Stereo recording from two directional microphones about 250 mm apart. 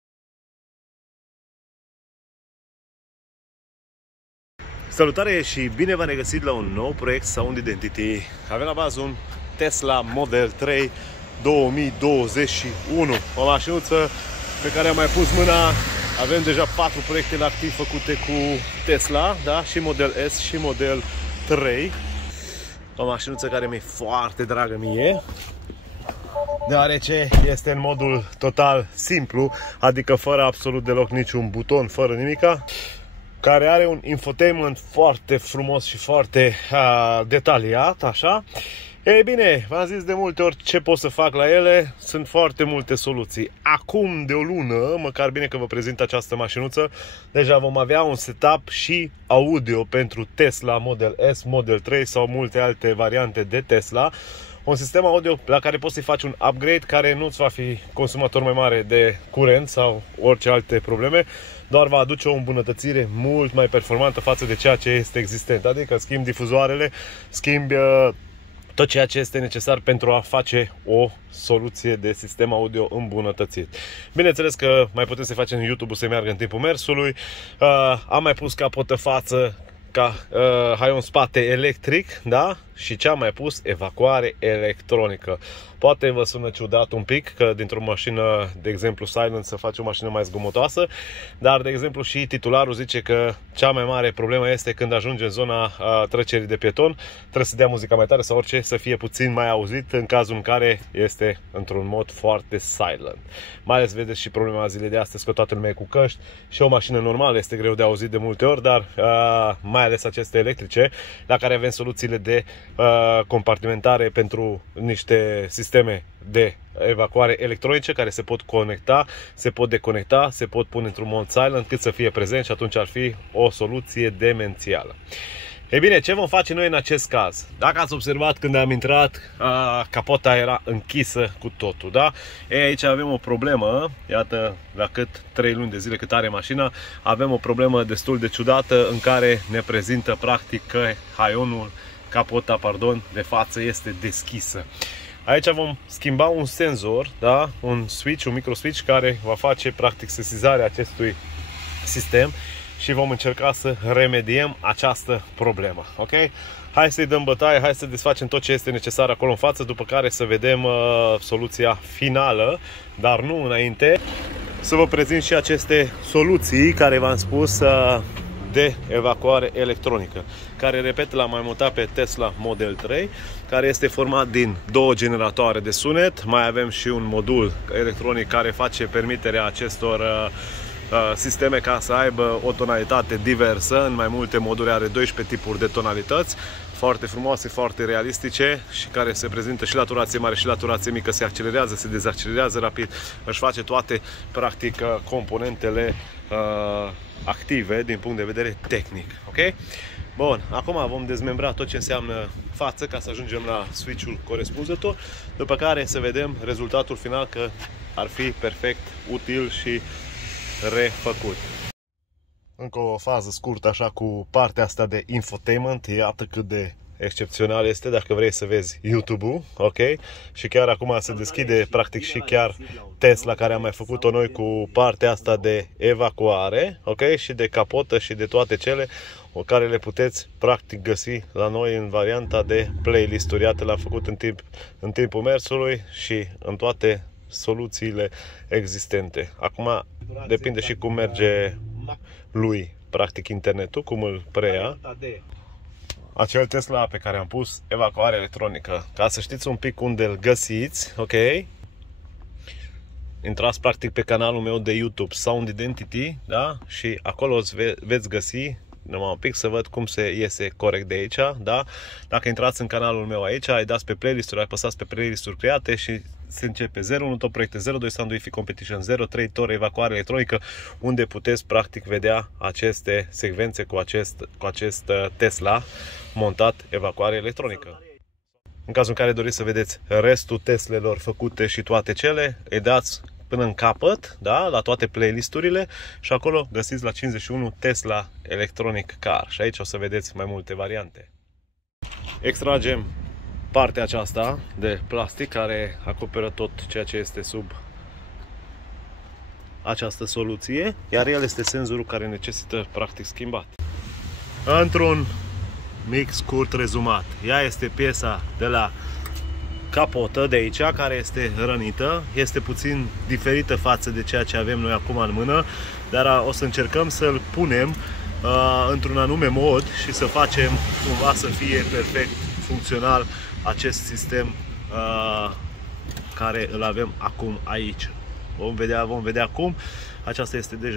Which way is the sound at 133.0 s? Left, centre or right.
Left.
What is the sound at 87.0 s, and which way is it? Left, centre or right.
Speech, centre.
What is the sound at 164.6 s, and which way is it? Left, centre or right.
Speech, centre.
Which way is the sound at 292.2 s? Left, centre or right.
Centre.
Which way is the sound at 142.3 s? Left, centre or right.
Left.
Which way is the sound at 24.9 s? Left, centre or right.
Left.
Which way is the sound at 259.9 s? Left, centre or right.
Centre.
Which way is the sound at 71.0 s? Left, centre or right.
Centre.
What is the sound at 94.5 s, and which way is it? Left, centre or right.
Speech, centre.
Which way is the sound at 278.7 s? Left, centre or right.
Centre.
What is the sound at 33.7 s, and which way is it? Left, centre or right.
Speech, centre.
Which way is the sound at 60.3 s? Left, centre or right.
Centre.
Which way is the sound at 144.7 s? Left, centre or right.
Centre.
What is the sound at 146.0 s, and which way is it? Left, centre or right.
Speech, centre.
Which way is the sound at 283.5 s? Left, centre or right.
Centre.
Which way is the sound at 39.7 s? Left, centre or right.
Centre.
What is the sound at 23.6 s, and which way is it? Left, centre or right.
Speech, centre.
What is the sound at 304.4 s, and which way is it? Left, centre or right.
Speech, centre.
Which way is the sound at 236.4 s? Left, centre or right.
Centre.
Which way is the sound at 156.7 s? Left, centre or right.
Centre.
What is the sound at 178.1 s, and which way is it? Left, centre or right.
Speech, centre.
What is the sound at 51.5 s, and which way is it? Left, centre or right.
Speech, centre.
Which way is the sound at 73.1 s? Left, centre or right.
Centre.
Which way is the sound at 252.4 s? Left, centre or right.
Centre.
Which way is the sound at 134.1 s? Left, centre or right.
Centre.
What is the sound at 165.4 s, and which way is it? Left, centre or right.
Speech, centre.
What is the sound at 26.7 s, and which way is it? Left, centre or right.
Speech, centre.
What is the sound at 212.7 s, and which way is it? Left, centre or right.
Speech, centre.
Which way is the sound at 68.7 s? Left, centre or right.
Centre.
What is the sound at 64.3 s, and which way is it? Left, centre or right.
Speech, centre.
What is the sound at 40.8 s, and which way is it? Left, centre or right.
Speech, centre.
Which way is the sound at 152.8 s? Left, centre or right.
Centre.